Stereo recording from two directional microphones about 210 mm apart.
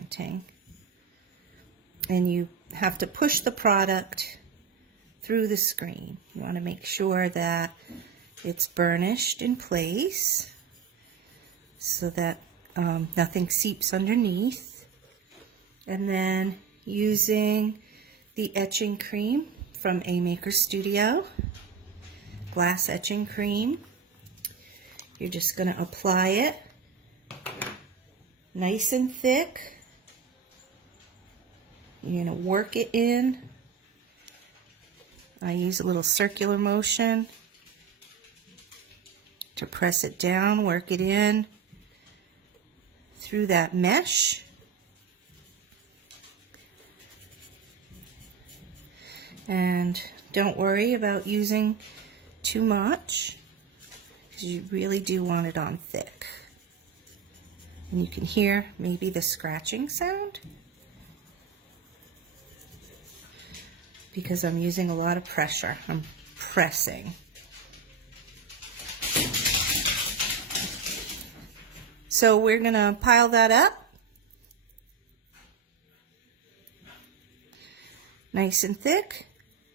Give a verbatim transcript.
and you have to push the product through the screen. You want to make sure that it's burnished in place so that um, nothing seeps underneath. And then using the etching cream from A Maker Studio, glass etching cream, you're just going to apply it nice and thick. You're going to work it in. I use a little circular motion to press it down, work it in through that mesh. And don't worry about using too much, because you really do want it on thick. And you can hear maybe the scratching sound because I'm using a lot of pressure. I'm pressing. So we're going to pile that up nice and thick.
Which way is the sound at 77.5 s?
55° right (ahead or behind).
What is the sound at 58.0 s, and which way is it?
Speech, 55° right (ahead or behind).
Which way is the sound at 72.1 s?
55° right (ahead or behind).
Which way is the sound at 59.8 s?
50° right (ahead or behind).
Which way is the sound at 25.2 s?
45° right (ahead or behind).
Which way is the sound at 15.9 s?
50° right (ahead or behind).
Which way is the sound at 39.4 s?
55° right (ahead or behind).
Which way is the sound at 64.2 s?
45° right (ahead or behind).